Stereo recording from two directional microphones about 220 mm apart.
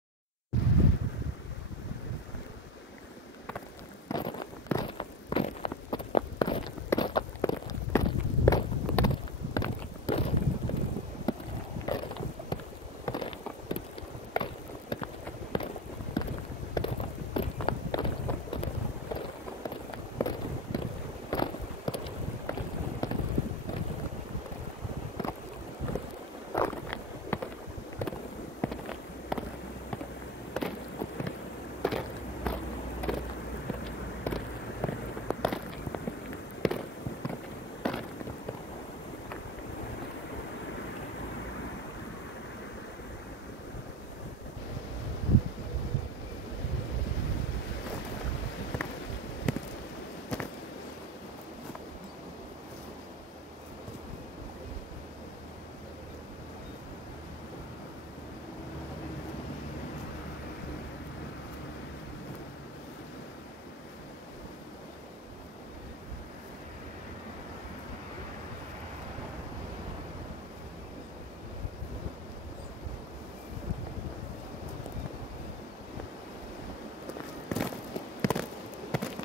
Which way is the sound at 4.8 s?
25° left (ahead or behind).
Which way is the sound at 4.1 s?
20° left (ahead or behind).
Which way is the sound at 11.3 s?
20° left (ahead or behind).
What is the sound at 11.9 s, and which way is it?
Clip-clop, 15° left (ahead or behind).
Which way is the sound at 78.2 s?
5° left (ahead or behind).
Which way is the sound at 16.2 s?
20° left (ahead or behind).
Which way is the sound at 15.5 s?
20° left (ahead or behind).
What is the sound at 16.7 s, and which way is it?
Walk, 25° left (ahead or behind).